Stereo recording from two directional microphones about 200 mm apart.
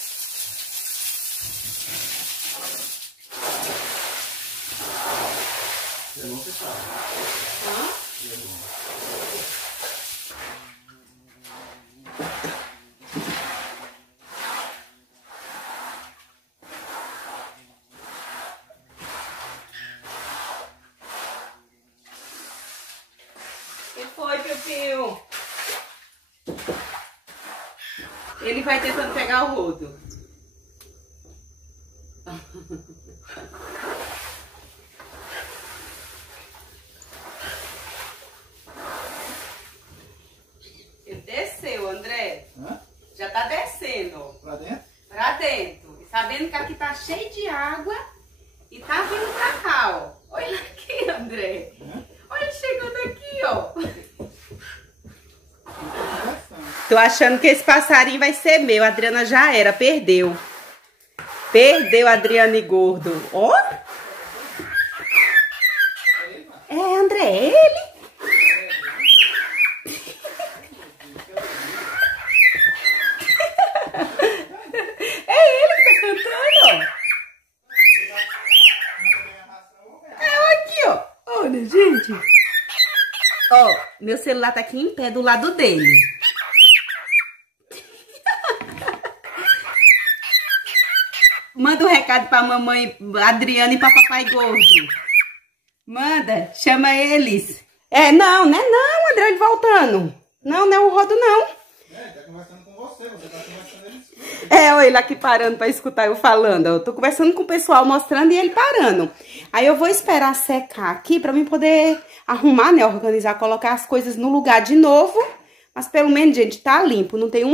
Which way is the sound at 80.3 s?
5° left (ahead or behind).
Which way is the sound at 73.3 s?
10° left (ahead or behind).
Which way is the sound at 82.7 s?
10° right (ahead or behind).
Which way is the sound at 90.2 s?
30° right (ahead or behind).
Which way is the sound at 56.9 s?
Centre (ahead or behind).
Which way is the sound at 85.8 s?
20° right (ahead or behind).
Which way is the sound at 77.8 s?
15° right (ahead or behind).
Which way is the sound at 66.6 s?
10° left (ahead or behind).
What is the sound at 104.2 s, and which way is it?
A woman's voice, 10° right (ahead or behind).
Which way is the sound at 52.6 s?
Centre (ahead or behind).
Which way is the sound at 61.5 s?
Centre (ahead or behind).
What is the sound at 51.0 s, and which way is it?
Chuckle, centre (ahead or behind).